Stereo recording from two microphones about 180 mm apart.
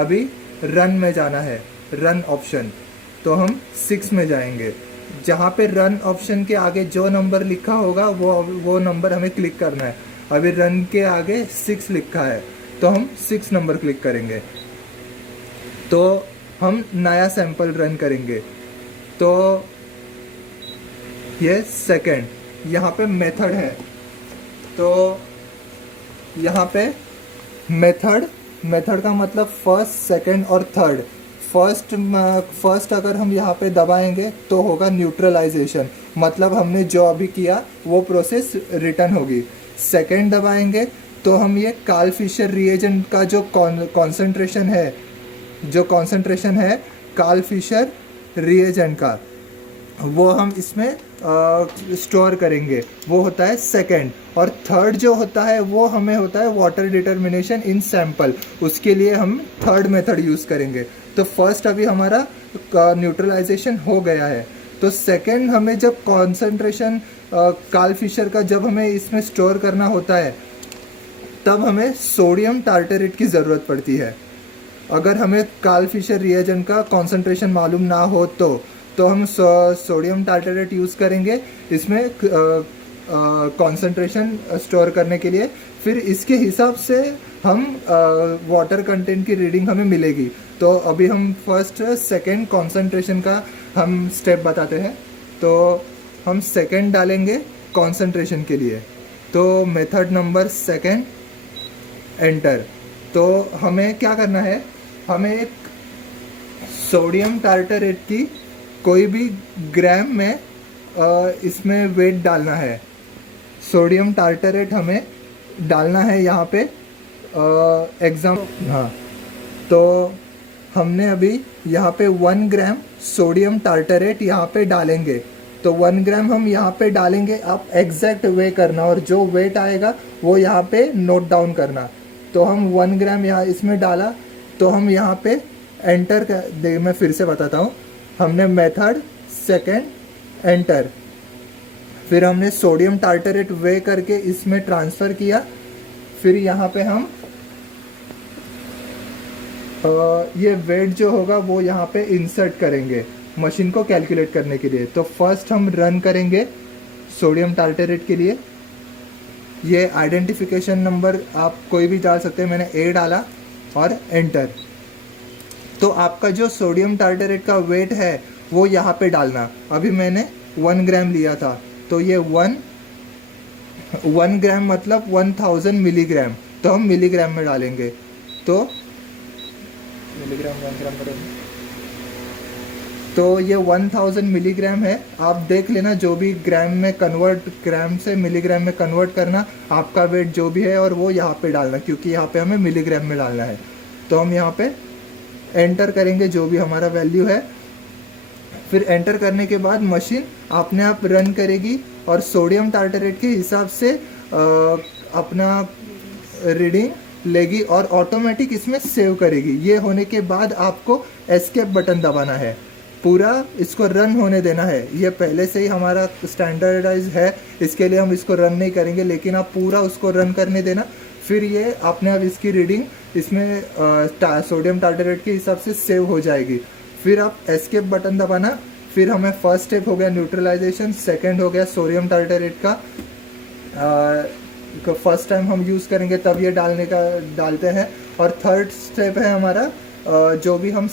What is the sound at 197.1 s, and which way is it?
Speech, 60° left (ahead or behind).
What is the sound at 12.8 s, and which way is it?
A man's voice, 65° left (ahead or behind).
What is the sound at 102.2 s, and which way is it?
Speech, 75° left (ahead or behind).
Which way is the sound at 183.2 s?
65° left (ahead or behind).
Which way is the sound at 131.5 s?
55° left (ahead or behind).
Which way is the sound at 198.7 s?
65° left (ahead or behind).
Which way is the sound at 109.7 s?
75° left (ahead or behind).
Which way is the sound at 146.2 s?
55° left (ahead or behind).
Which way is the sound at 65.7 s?
80° left.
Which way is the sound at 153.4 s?
50° left (ahead or behind).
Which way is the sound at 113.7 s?
55° left (ahead or behind).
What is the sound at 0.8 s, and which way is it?
A man's voice, 65° left (ahead or behind).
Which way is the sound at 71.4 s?
75° left (ahead or behind).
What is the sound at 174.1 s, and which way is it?
Speech, 60° left (ahead or behind).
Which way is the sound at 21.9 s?
65° left (ahead or behind).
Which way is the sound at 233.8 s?
70° left (ahead or behind).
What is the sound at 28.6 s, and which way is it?
Speech, 35° left (ahead or behind).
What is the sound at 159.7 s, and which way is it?
Speech, 65° left (ahead or behind).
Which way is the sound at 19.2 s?
65° left (ahead or behind).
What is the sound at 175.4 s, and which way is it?
Speech, 60° left (ahead or behind).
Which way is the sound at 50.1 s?
80° left.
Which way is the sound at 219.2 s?
65° left (ahead or behind).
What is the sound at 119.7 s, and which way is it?
Speech, 60° left (ahead or behind).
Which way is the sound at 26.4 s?
65° left (ahead or behind).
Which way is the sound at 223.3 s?
65° left (ahead or behind).